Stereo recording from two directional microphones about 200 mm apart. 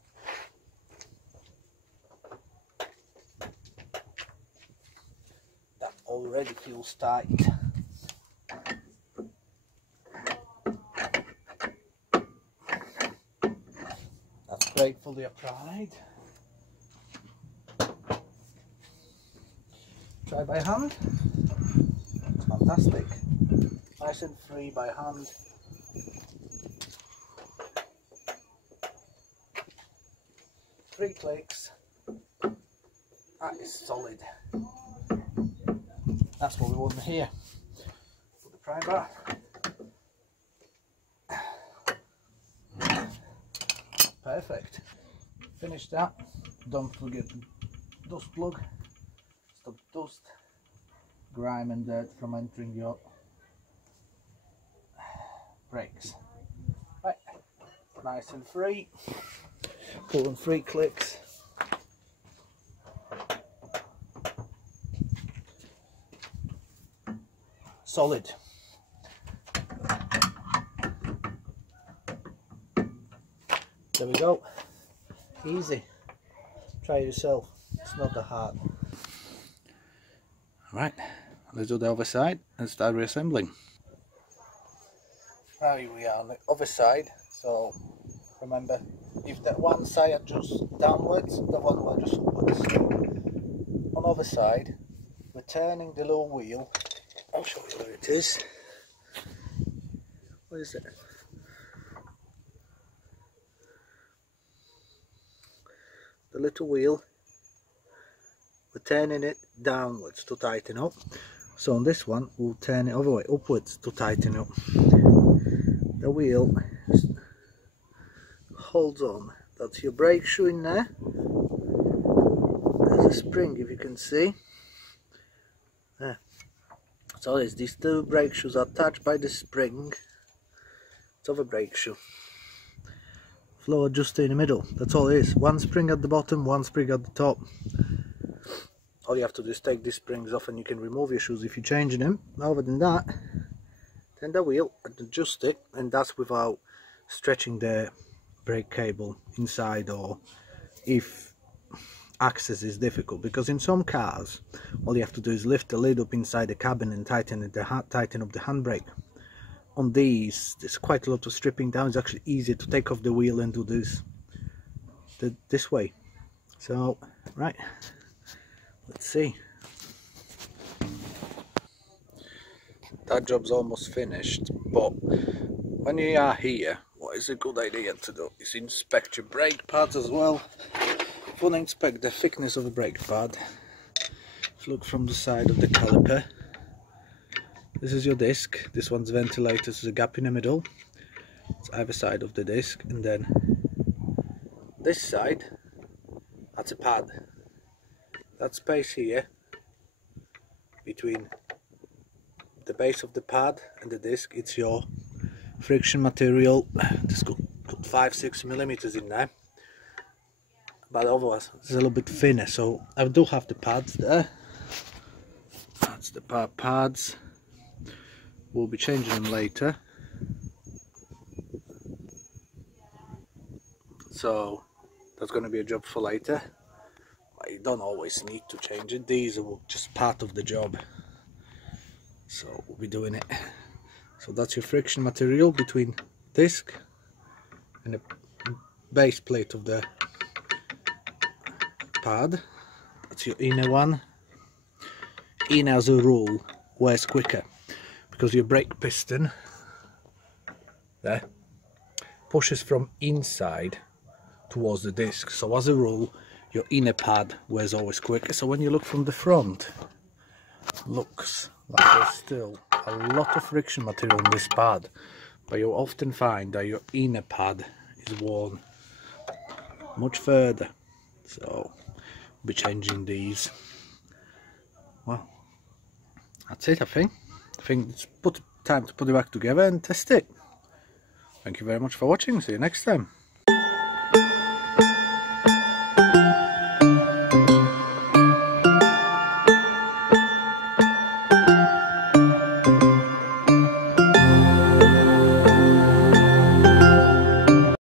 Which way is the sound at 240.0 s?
20° left (ahead or behind).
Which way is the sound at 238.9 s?
50° left (ahead or behind).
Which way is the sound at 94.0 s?
35° left (ahead or behind).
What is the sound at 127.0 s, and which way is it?
Speech, 20° left (ahead or behind).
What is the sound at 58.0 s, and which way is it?
Speech, 20° right (ahead or behind).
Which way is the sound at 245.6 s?
30° left (ahead or behind).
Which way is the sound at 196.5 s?
40° left (ahead or behind).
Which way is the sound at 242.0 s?
50° left (ahead or behind).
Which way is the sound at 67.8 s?
15° right (ahead or behind).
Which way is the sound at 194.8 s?
40° left (ahead or behind).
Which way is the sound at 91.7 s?
35° left (ahead or behind).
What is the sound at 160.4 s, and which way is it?
Speech, 10° left (ahead or behind).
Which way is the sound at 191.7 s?
35° left (ahead or behind).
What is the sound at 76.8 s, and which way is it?
Speech, 15° right (ahead or behind).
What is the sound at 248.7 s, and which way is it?
Speech, 10° left (ahead or behind).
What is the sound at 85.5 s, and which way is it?
Speech, 40° left (ahead or behind).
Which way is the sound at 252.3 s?
10° right (ahead or behind).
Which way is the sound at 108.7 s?
10° left (ahead or behind).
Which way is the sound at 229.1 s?
25° left (ahead or behind).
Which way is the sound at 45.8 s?
30° right (ahead or behind).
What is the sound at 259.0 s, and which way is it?
Speech, 15° right (ahead or behind).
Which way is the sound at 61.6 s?
55° right (ahead or behind).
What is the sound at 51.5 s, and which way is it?
Speech, 20° right (ahead or behind).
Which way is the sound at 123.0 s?
15° left (ahead or behind).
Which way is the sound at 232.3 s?
45° left (ahead or behind).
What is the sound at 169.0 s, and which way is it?
Speech, 10° left (ahead or behind).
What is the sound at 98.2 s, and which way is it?
Speech, 20° left (ahead or behind).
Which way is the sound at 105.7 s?
5° left (ahead or behind).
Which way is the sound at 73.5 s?
45° right (ahead or behind).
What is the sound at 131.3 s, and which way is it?
Speech, 15° left (ahead or behind).